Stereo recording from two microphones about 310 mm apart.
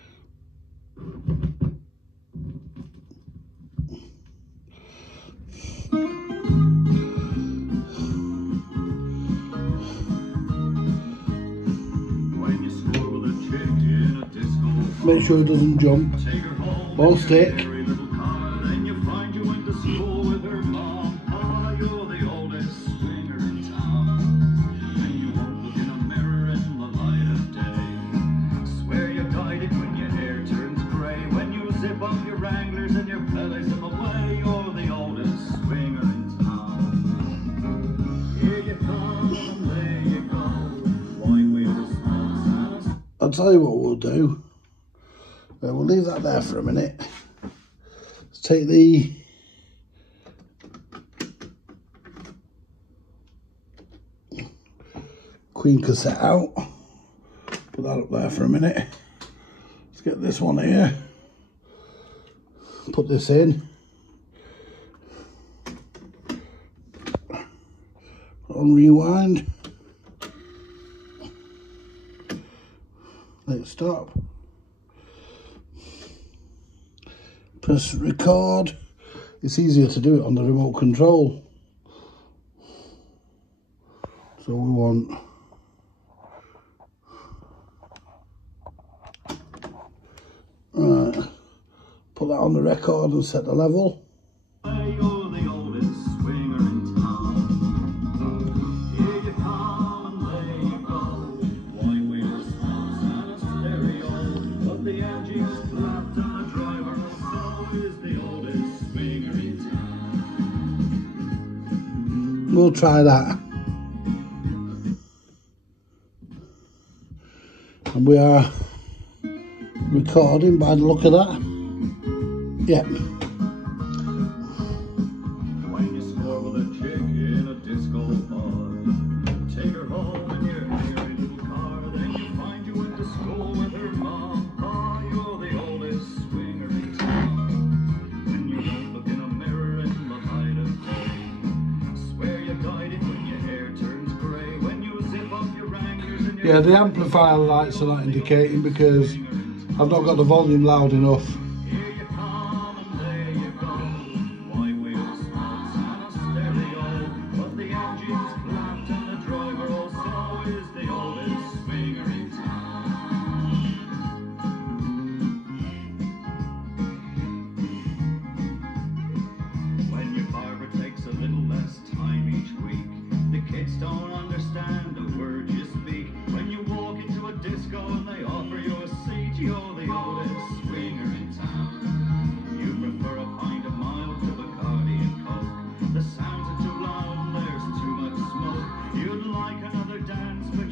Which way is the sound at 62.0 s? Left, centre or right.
Centre.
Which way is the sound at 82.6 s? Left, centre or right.
Centre.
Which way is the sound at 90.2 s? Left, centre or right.
Centre.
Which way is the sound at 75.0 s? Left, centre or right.
Centre.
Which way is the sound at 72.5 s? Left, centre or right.
Left.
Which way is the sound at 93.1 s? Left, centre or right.
Left.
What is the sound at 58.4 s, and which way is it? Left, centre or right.
Speech, left.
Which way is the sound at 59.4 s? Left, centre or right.
Left.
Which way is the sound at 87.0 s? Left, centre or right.
Left.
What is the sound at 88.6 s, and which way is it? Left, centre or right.
Door, centre.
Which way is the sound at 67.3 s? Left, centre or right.
Left.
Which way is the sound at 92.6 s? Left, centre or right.
Centre.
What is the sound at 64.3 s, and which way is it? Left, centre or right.
Snort, left.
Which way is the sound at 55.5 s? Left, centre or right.
Left.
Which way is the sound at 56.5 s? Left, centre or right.
Left.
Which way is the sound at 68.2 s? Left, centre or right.
Centre.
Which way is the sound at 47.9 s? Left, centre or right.
Left.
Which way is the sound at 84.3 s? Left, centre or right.
Left.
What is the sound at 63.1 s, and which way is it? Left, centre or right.
Speech, left.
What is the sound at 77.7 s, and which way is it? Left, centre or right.
Speech, left.